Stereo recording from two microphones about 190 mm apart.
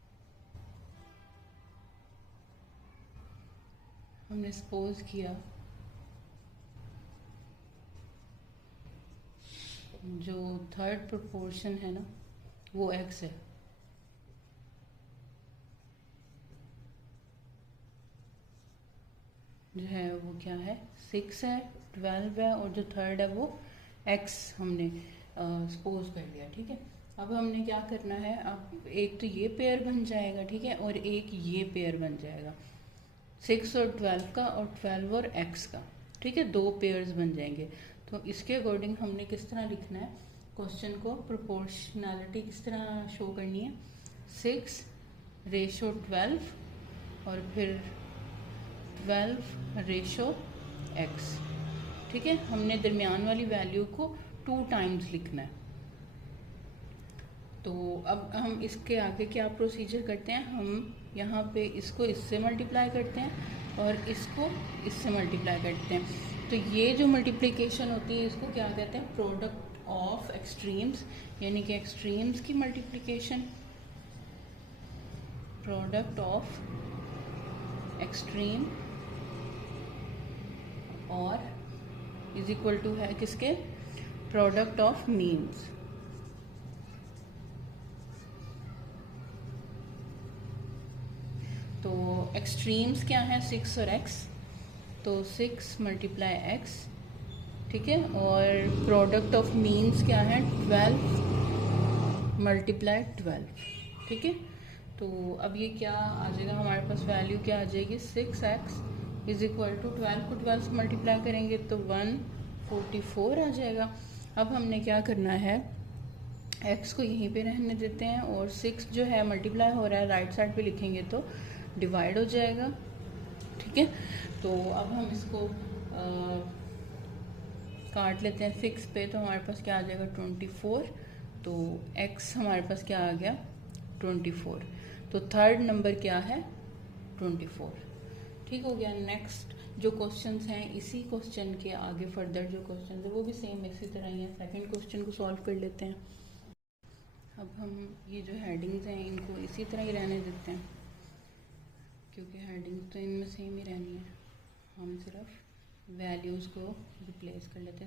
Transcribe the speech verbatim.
हमने सपोज किया जो थर्ड प्रोपोर्शन है ना वो एक्स है, जो है वो क्या है सिक्स है, ट्वेल्व है, और जो थर्ड है वो एक्स हमने सपोज कर लिया। ठीक है, अब हमने क्या करना है, अब एक तो ये पेयर बन जाएगा, ठीक है, और एक ये पेयर बन जाएगा सिक्स और ट्वेल्व का, और ट्वेल्व और एक्स का। ठीक है, दो पेयर्स बन जाएंगे। तो इसके अकॉर्डिंग हमने किस तरह लिखना है क्वेश्चन को, प्रोपोर्शनैलिटी किस तरह शो करनी है, सिक्स रेशो ट्वेल्व और फिर ट्वेल्व रेशो एक्स। ठीक है, हमने दरमियान वाली वैल्यू को टू टाइम्स लिखना है। तो अब हम इसके आगे क्या प्रोसीजर करते हैं, हम यहाँ पे इसको इससे मल्टीप्लाई करते हैं और इसको इससे मल्टीप्लाई करते हैं। तो ये जो मल्टीप्लिकेशन होती है इसको क्या कहते हैं, प्रोडक्ट ऑफ एक्सट्रीम्स, यानी कि एक्सट्रीम्स की मल्टीप्लिकेशन, प्रोडक्ट ऑफ एक्सट्रीम और इज इक्वल टू है किसके, प्रोडक्ट ऑफ मीन्स। तो एक्सट्रीम्स क्या है, सिक्स और एक्स, तो सिक्स मल्टीप्लाई एक्स। ठीक है, और प्रोडक्ट ऑफ मीन्स क्या है, ट्वेल्व मल्टीप्लाई ट्वेल्व। ठीक है, तो अब ये क्या आ जाएगा हमारे पास, वैल्यू क्या आ जाएगी, six x is equal to twelve को ट्वेल्व से मल्टीप्लाई करेंगे तो वन फोर्टी फोर आ जाएगा। अब हमने क्या करना है, एक्स को यहीं पे रहने देते हैं और सिक्स जो है मल्टीप्लाई हो रहा है, राइट साइड पे लिखेंगे तो डिवाइड हो जाएगा। ठीक है, तो अब हम इसको आ, काट लेते हैं सिक्स पे, तो हमारे पास क्या आ जाएगा ट्वेंटी फोर। तो एक्स हमारे पास क्या आ गया ट्वेंटी फोर। तो थर्ड नंबर क्या है ट्वेंटी फोर। ठीक हो गया। नेक्स्ट जो क्वेश्चंस हैं, इसी क्वेश्चन के आगे फर्दर जो क्वेश्चन है वो भी सेम इसी तरह ही है। सेकंड क्वेश्चन को सॉल्व कर लेते हैं। अब हम ये जो हेडिंग्स हैं इनको इसी तरह ही रहने देते हैं, क्योंकि हेडिंग्स तो इनमें सेम ही रहनी है, हम सिर्फ वैल्यूज़ को रिप्लेस कर लेते हैं।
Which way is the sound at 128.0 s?
55° right (ahead or behind).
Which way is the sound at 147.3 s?
50° right (ahead or behind).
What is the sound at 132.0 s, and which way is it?
A woman's voice, 55° right (ahead or behind).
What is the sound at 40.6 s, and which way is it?
A woman's voice, 60° right (ahead or behind).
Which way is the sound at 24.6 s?
45° right (ahead or behind).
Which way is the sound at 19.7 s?
50° right (ahead or behind).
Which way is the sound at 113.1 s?
50° right (ahead or behind).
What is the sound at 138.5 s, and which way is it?
A woman's voice, 55° right (ahead or behind).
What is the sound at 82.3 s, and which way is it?
A woman's voice, 50° right (ahead or behind).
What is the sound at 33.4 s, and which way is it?
A woman's voice, 50° right (ahead or behind).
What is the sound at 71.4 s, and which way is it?
A woman's voice, 55° right (ahead or behind).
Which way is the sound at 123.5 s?
50° right (ahead or behind).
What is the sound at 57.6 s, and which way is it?
A woman's voice, 55° right (ahead or behind).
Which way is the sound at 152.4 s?
55° right (ahead or behind).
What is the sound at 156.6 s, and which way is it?
A woman's voice, 55° right (ahead or behind).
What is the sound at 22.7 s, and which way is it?
A woman's voice, 45° right (ahead or behind).